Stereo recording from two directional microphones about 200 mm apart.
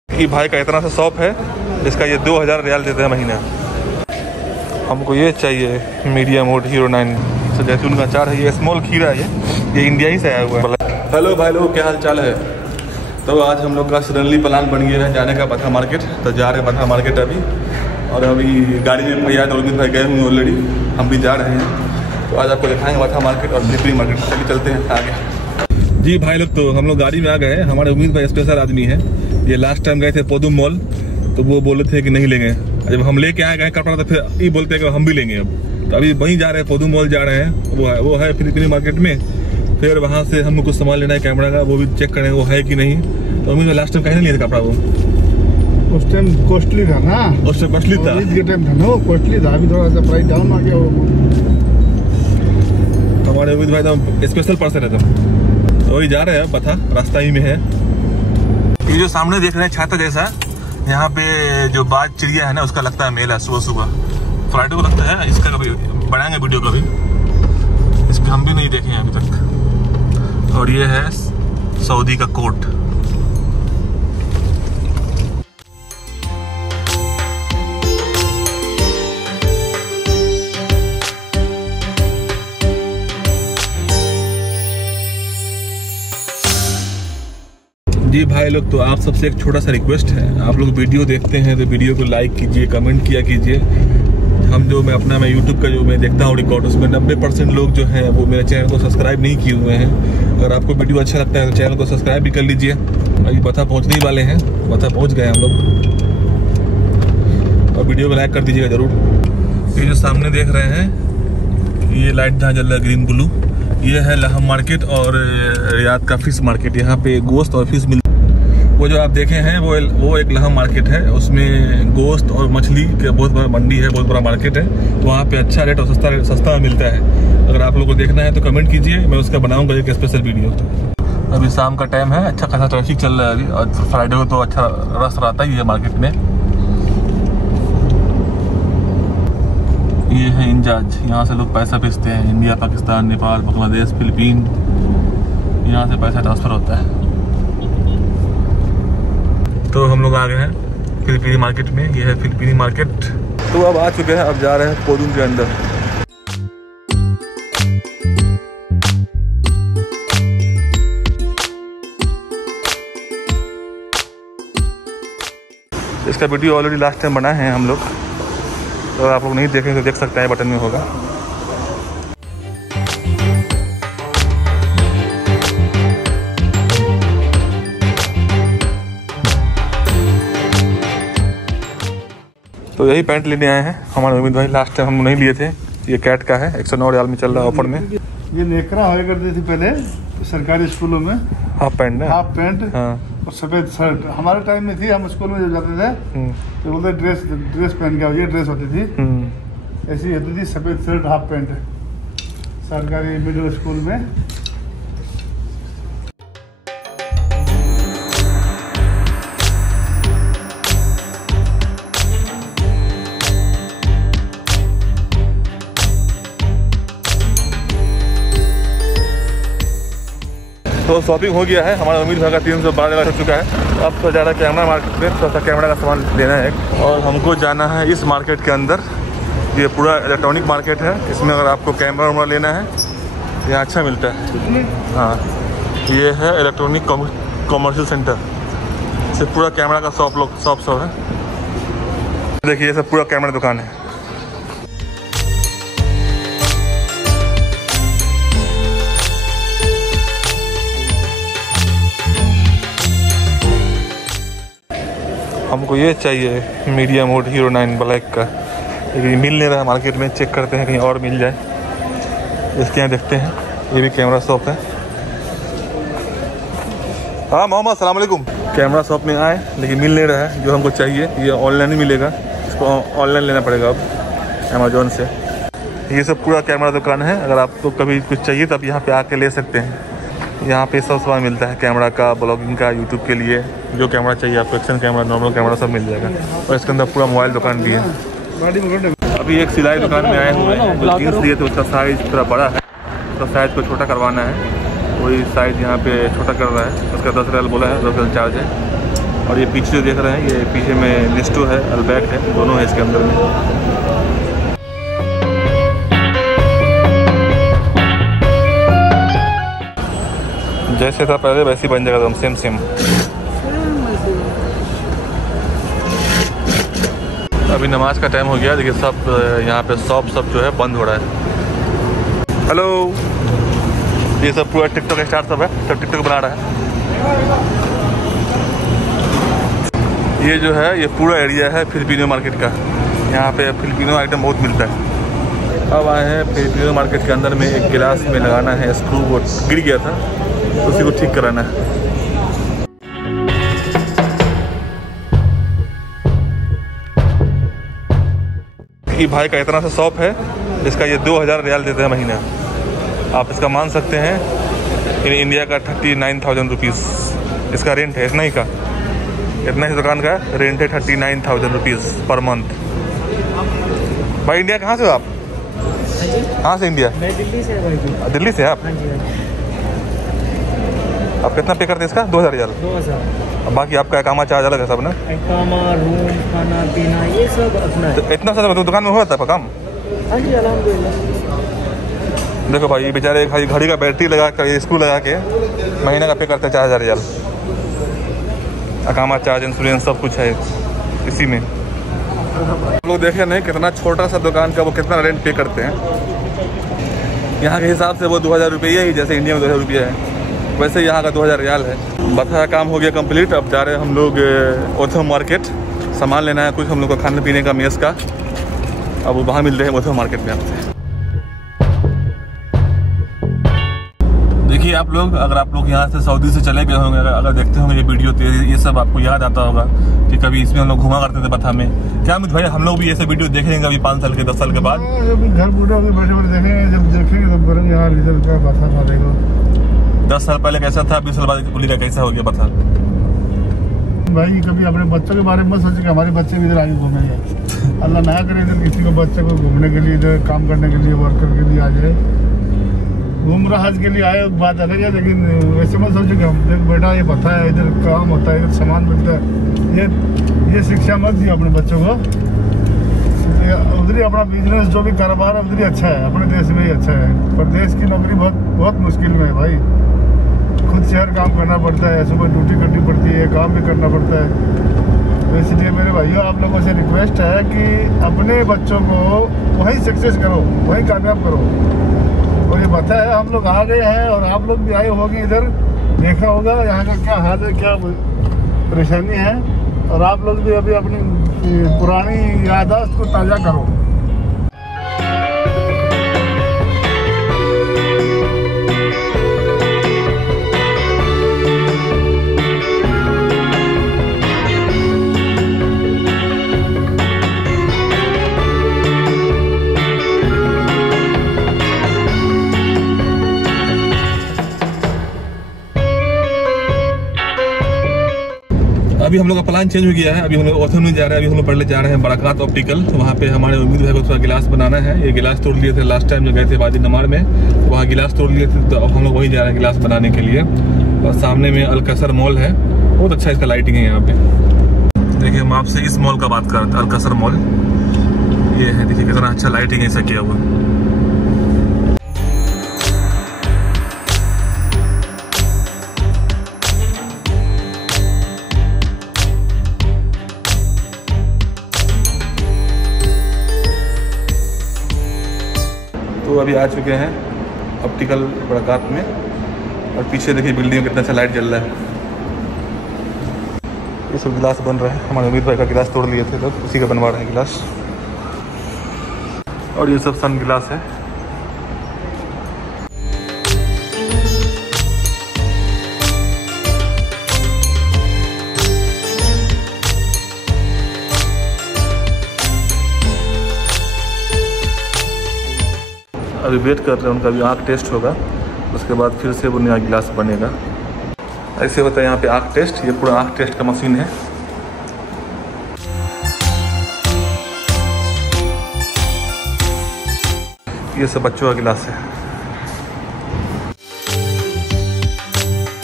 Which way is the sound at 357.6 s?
5° left (ahead or behind).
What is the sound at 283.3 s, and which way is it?
A man's voice, 25° left (ahead or behind).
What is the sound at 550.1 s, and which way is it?
A man's voice, centre (ahead or behind).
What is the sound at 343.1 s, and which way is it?
Music, centre (ahead or behind).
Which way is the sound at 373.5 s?
15° left (ahead or behind).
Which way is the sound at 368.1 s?
15° left (ahead or behind).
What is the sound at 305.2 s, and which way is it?
Music, centre (ahead or behind).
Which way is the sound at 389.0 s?
10° left (ahead or behind).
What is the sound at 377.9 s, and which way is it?
Speech, 10° left (ahead or behind).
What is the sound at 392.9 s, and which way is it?
Speech, 5° left (ahead or behind).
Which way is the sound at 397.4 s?
10° left (ahead or behind).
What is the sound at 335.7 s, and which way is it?
Speech, 5° left (ahead or behind).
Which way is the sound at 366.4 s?
20° left (ahead or behind).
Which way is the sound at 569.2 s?
Centre (ahead or behind).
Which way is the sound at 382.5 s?
10° left (ahead or behind).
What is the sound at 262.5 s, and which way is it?
Speech, 15° left (ahead or behind).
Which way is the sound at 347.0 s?
Centre (ahead or behind).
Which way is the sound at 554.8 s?
5° left (ahead or behind).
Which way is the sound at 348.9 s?
Centre (ahead or behind).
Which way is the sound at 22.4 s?
5° left (ahead or behind).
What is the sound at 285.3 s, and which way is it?
Speech, 15° left (ahead or behind).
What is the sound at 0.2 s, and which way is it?
A man's voice, centre (ahead or behind).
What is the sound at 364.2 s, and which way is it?
Speech, 15° left (ahead or behind).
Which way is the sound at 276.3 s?
10° left (ahead or behind).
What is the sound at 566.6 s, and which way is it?
Music, centre (ahead or behind).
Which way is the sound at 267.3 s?
15° left (ahead or behind).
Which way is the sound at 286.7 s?
15° left (ahead or behind).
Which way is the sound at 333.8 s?
10° left (ahead or behind).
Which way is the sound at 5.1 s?
5° left (ahead or behind).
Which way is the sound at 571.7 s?
Centre (ahead or behind).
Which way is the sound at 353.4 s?
10° left (ahead or behind).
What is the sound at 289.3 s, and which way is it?
Speech, 5° left (ahead or behind).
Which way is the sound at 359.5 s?
10° left (ahead or behind).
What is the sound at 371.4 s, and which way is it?
Speech, 15° left (ahead or behind).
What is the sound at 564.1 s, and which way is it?
Music, centre (ahead or behind).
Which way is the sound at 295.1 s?
5° left (ahead or behind).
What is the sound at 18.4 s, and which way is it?
A man's voice, 5° left (ahead or behind).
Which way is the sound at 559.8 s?
10° left (ahead or behind).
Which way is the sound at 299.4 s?
Centre (ahead or behind).